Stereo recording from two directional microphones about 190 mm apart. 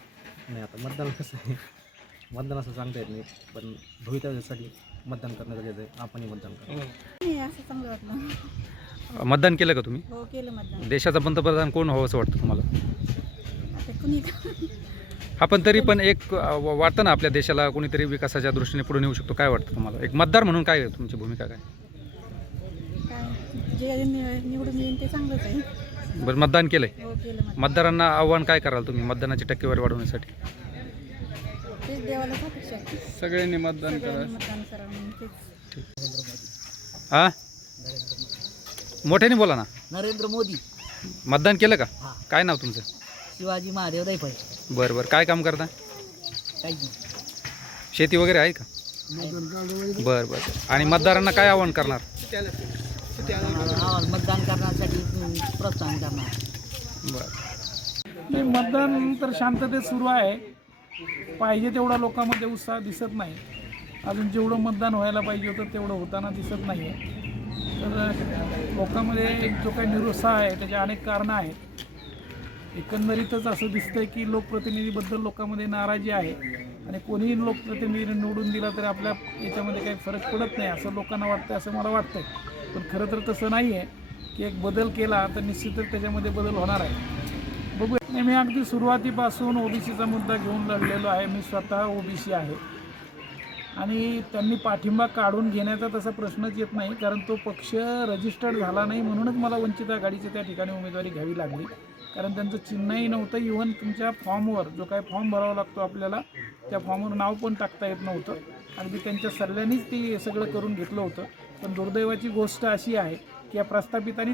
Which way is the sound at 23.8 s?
25° right (ahead or behind).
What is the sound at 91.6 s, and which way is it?
Speech, 20° right (ahead or behind).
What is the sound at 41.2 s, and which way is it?
Speech, centre (ahead or behind).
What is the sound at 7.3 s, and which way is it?
A woman's voice, 25° right (ahead or behind).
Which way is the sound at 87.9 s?
25° right (ahead or behind).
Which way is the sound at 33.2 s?
70° right (ahead or behind).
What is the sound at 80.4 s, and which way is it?
Speech, 25° right (ahead or behind).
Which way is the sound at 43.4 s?
25° right (ahead or behind).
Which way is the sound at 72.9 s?
30° right (ahead or behind).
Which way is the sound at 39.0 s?
Centre (ahead or behind).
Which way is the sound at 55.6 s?
25° right (ahead or behind).